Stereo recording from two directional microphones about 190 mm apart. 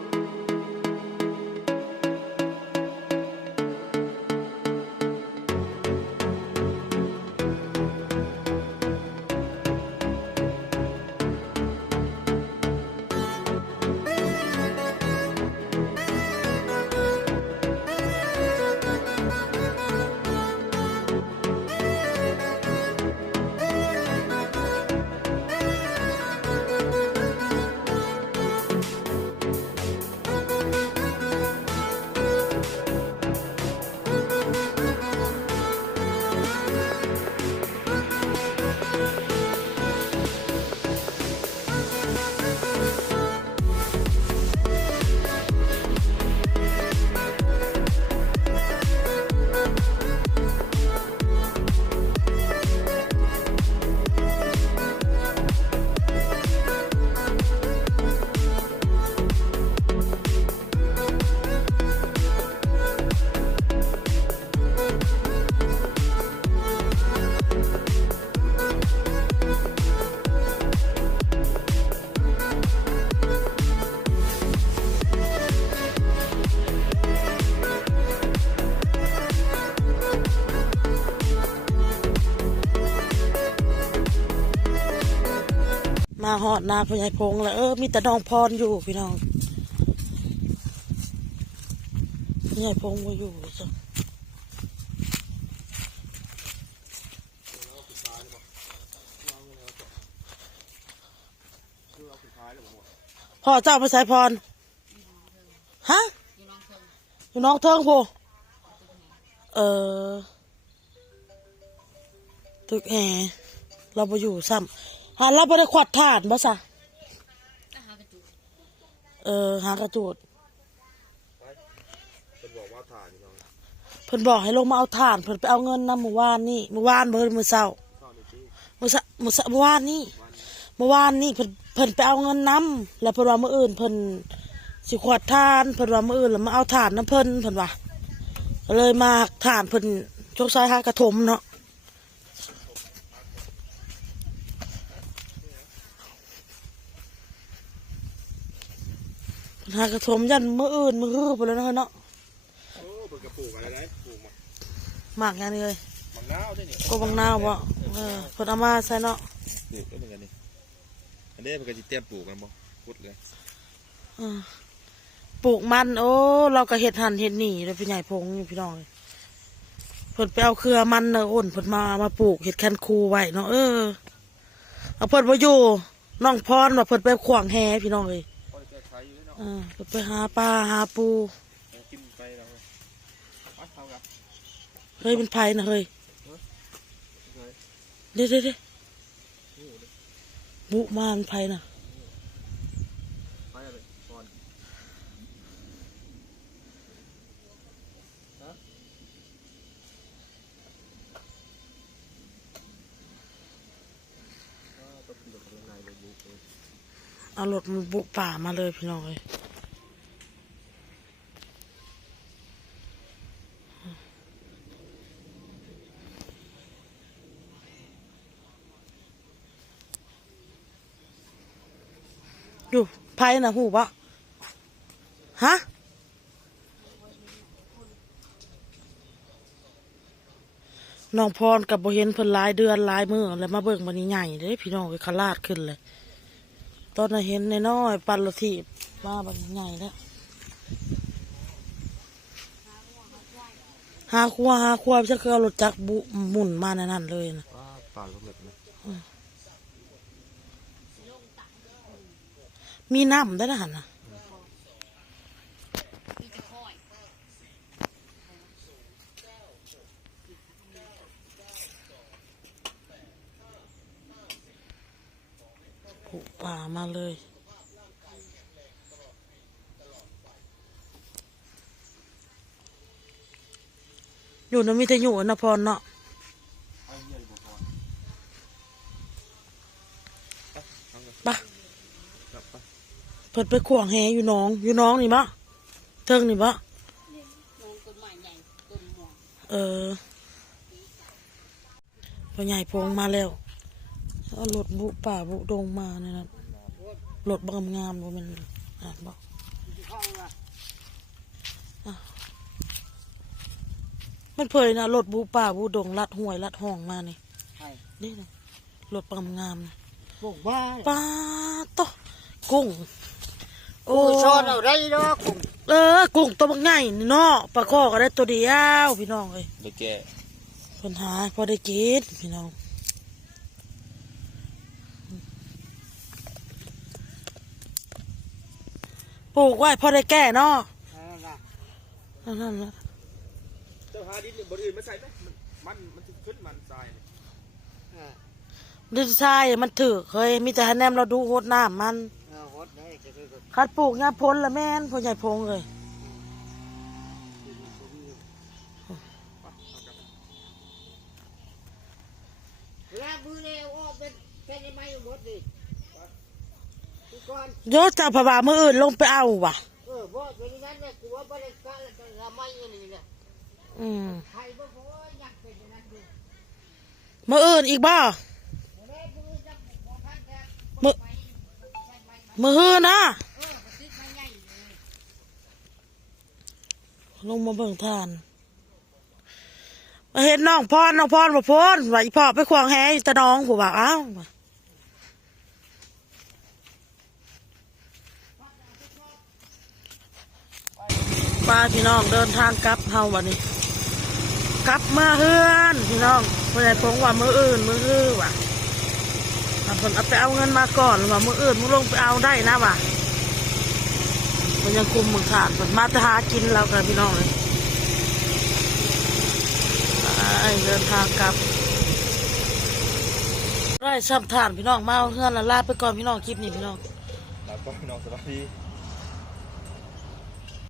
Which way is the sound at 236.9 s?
10° right (ahead or behind).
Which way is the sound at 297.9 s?
10° right (ahead or behind).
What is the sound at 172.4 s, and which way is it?
Speech, 10° right (ahead or behind).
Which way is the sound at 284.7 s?
5° left (ahead or behind).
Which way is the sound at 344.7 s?
15° right (ahead or behind).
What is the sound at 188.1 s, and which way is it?
Speech, 25° right (ahead or behind).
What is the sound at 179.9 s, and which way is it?
Speech, 25° right (ahead or behind).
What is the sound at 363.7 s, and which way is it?
Speech, 10° right (ahead or behind).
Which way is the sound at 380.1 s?
10° right (ahead or behind).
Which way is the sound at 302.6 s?
10° left (ahead or behind).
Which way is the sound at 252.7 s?
20° right (ahead or behind).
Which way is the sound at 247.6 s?
5° left (ahead or behind).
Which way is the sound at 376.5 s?
25° right (ahead or behind).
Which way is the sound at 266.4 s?
5° right (ahead or behind).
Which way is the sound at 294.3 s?
25° left (ahead or behind).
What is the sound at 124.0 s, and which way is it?
Speech, 20° right (ahead or behind).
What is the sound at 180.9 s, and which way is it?
Speech, centre (ahead or behind).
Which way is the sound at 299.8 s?
Centre (ahead or behind).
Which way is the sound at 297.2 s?
25° right (ahead or behind).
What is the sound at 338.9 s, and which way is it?
Speech, 5° right (ahead or behind).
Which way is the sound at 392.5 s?
15° right (ahead or behind).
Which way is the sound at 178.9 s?
30° right (ahead or behind).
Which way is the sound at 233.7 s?
Centre (ahead or behind).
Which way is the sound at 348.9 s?
10° right (ahead or behind).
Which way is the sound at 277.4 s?
15° right (ahead or behind).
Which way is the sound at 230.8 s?
15° right (ahead or behind).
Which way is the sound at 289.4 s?
10° right (ahead or behind).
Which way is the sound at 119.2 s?
25° right (ahead or behind).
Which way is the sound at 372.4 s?
20° right (ahead or behind).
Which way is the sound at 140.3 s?
20° right (ahead or behind).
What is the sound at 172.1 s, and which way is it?
Speech, 5° left (ahead or behind).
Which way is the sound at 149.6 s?
20° right (ahead or behind).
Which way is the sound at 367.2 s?
20° right (ahead or behind).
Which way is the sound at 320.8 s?
20° right (ahead or behind).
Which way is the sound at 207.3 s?
10° right (ahead or behind).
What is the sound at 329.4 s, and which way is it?
Speech, centre (ahead or behind).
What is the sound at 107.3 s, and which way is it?
Speech, 30° right (ahead or behind).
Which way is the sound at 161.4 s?
55° right (ahead or behind).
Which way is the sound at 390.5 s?
Centre (ahead or behind).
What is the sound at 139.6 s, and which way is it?
A woman's voice, centre (ahead or behind).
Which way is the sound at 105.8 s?
25° right (ahead or behind).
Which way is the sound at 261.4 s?
35° right (ahead or behind).